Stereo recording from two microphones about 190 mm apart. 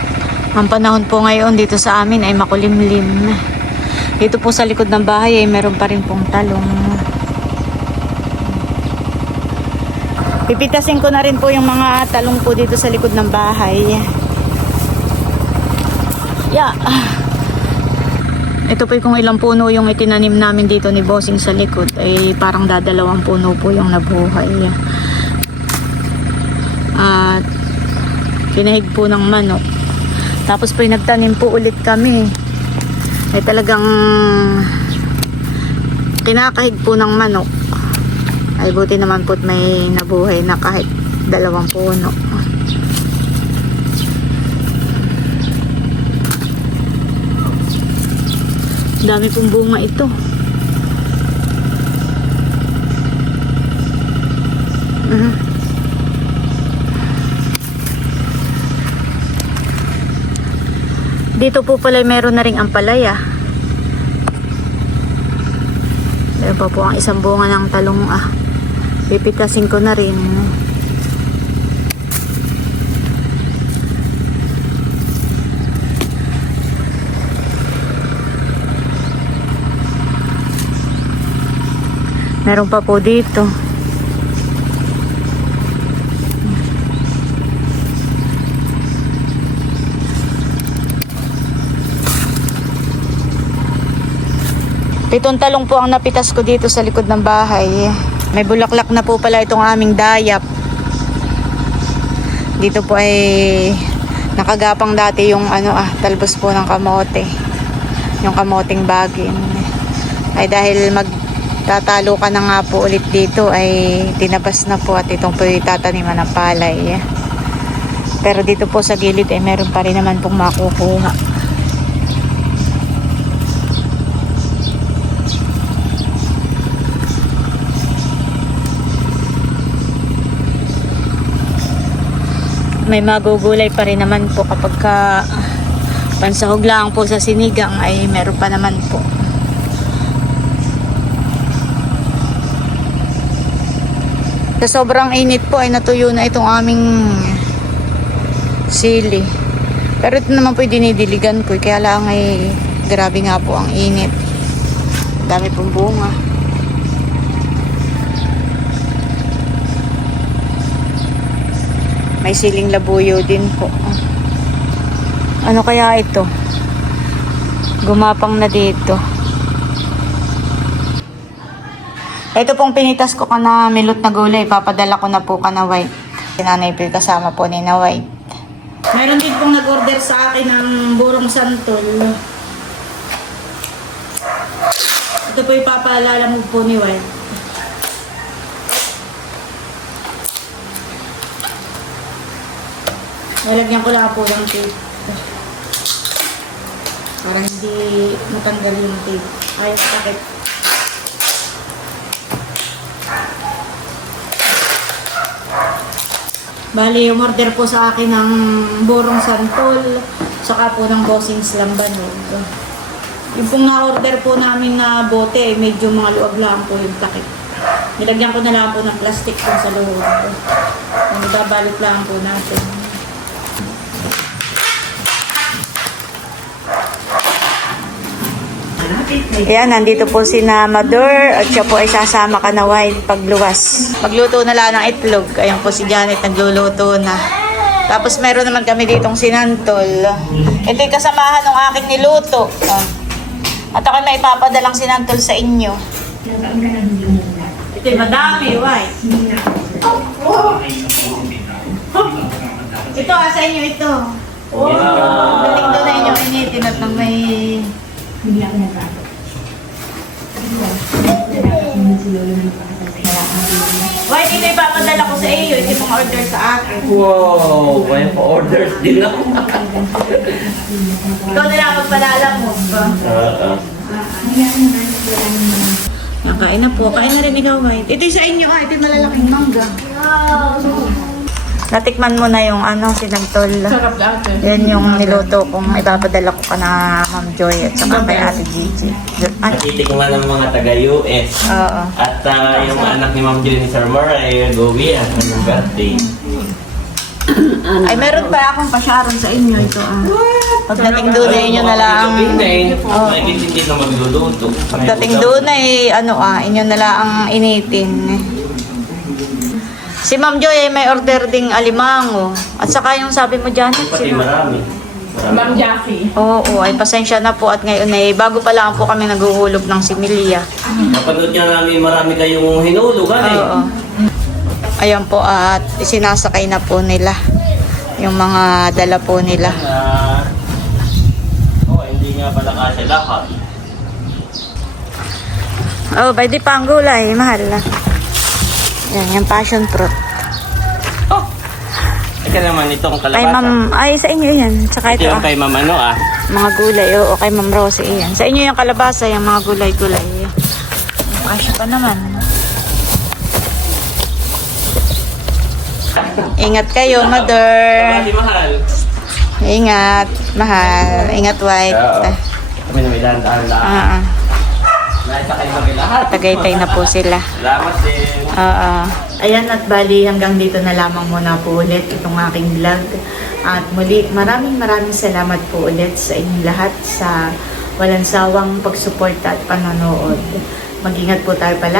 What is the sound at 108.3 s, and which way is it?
Speech, centre (ahead or behind).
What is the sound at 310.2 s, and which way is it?
Speech, centre (ahead or behind).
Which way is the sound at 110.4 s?
5° right (ahead or behind).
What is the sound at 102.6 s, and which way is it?
Speech, centre (ahead or behind).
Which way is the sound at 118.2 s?
10° right (ahead or behind).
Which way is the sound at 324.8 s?
Centre (ahead or behind).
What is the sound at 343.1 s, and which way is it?
Speech, 10° right (ahead or behind).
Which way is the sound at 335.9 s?
5° right (ahead or behind).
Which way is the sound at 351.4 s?
15° left (ahead or behind).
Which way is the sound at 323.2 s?
Centre (ahead or behind).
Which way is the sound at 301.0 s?
5° left (ahead or behind).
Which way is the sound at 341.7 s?
10° right (ahead or behind).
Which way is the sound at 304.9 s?
5° left (ahead or behind).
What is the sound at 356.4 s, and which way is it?
Speech, centre (ahead or behind).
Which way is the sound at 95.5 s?
5° right (ahead or behind).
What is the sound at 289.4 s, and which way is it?
A woman's voice, 5° right (ahead or behind).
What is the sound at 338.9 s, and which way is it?
Speech, 15° right (ahead or behind).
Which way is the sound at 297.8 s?
5° left (ahead or behind).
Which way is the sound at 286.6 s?
15° right (ahead or behind).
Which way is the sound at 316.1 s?
5° right (ahead or behind).